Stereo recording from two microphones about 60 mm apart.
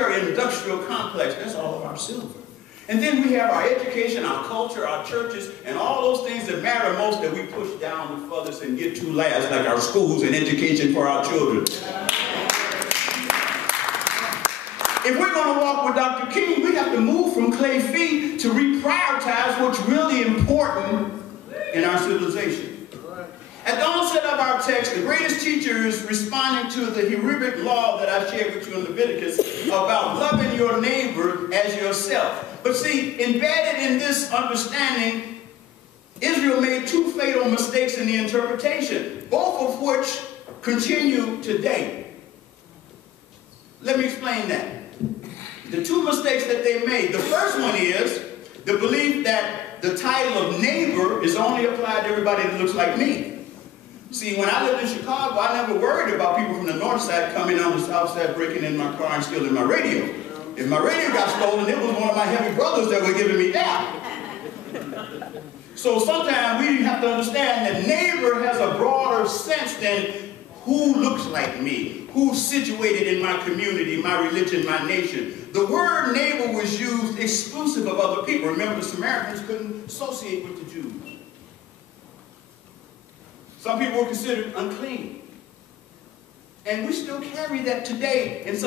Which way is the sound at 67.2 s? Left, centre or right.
Centre.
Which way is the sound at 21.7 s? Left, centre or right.
Centre.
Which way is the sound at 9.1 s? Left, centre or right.
Centre.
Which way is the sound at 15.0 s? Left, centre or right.
Centre.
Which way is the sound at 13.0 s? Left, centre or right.
Right.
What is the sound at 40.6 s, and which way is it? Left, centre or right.
A man's voice, centre.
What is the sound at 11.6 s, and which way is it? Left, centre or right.
Tap, right.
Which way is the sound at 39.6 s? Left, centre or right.
Centre.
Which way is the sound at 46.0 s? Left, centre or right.
Centre.